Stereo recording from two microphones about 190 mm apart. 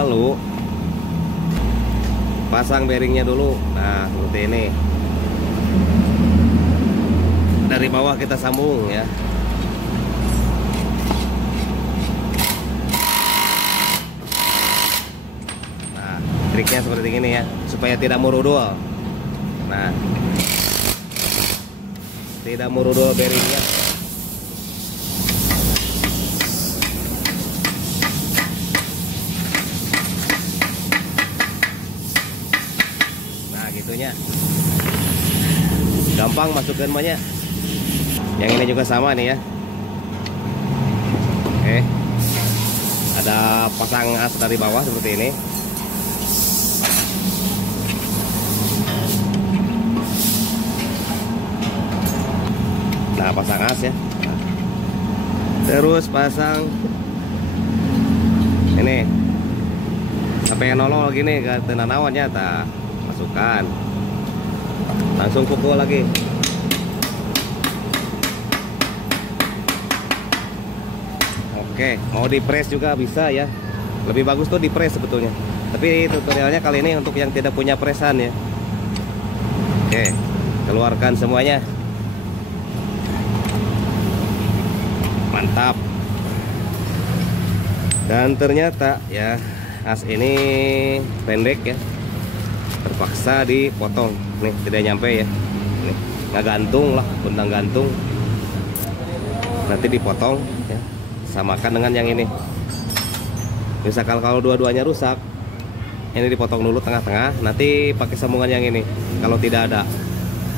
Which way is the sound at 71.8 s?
45° left (ahead or behind).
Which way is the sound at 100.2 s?
50° left (ahead or behind).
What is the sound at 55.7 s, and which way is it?
Speech, 60° left (ahead or behind).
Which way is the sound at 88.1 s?
50° left (ahead or behind).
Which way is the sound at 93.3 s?
60° left (ahead or behind).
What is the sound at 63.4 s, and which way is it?
Speech, 65° left (ahead or behind).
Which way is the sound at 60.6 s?
65° left (ahead or behind).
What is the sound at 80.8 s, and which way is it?
Speech, 65° left (ahead or behind).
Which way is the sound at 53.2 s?
45° left (ahead or behind).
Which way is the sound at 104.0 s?
55° left (ahead or behind).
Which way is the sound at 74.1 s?
55° left (ahead or behind).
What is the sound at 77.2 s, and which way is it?
Speech, 55° left (ahead or behind).